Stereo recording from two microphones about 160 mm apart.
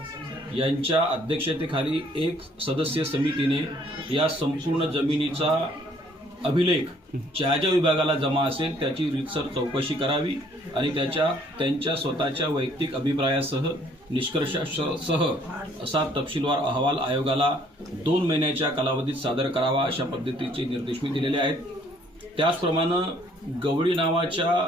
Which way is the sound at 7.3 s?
35° right (ahead or behind).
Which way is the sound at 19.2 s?
35° right (ahead or behind).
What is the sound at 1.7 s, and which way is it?
Speech, 35° right (ahead or behind).